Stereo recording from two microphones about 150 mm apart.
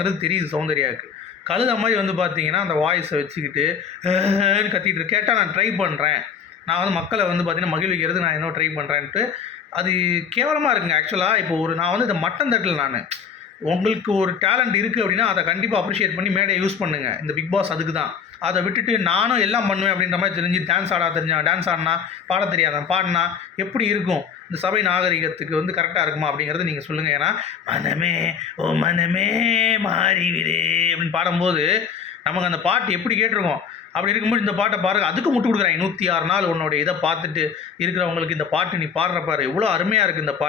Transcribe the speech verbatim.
அது தெரியுது சௌந்தர்யாவுக்கு. கழுத மாதிரி வந்து பார்த்தீங்கன்னா அந்த வாய்ஸை வச்சுக்கிட்டு கத்திட்டு கேட்டால் நான் ட்ரை பண்ணுறேன், நான் வந்து மக்களை வந்து பார்த்தீங்கன்னா மகிழ்விக்கிறது நான் இன்னும் ட்ரை பண்ணுறேன்ட்டு அது கேவலமாக இருக்குங்க. ஆக்சுவலாக இப்போ ஒரு நான் வந்து இந்த மட்டன் தட்டில் நான் உங்களுக்கு ஒரு டேலண்ட் இருக்குது அப்படின்னா அதை கண்டிப்பாக அப்ரிஷியேட் பண்ணி மேடையை யூஸ் பண்ணுங்கள். இந்த பிக் பாஸ் அதுக்கு தான். அதை விட்டுட்டு நானும் எல்லாம் பண்ணுவேன் அப்படின்ற மாதிரி தெரிஞ்சு டான்ஸ் ஆடா தெரிஞ்சான், டான்ஸ் ஆடினா பாட தெரியாதான் பாடினா எப்படி இருக்கும்? இந்த சபை நாகரிகத்துக்கு வந்து கரெக்டாக இருக்குமா அப்படிங்கிறது நீங்கள் சொல்லுங்கள். ஏன்னா மனமே ஓ மனமே மாறிவிடு அப்படின்னு பாடும்போது நமக்கு அந்த பாட்டு எப்படி கேட்டிருக்கோம். அப்படி இருக்கும்போது இந்த பாட்டை பாருங்க, அதுக்கு முட்டு கொடுக்குறாங்க. நூற்றி ஆறு நாள் உன்னோட இதை பார்த்துட்டு இருக்கிறவங்களுக்கு இந்த பாட்டு நீ பாடுற பாரு எவ்வளோ அருமையாக இருக்குது இந்த பாட்டு.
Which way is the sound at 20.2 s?
45° right (ahead or behind).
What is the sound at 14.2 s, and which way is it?
A man's voice, 40° right (ahead or behind).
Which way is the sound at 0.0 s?
40° right (ahead or behind).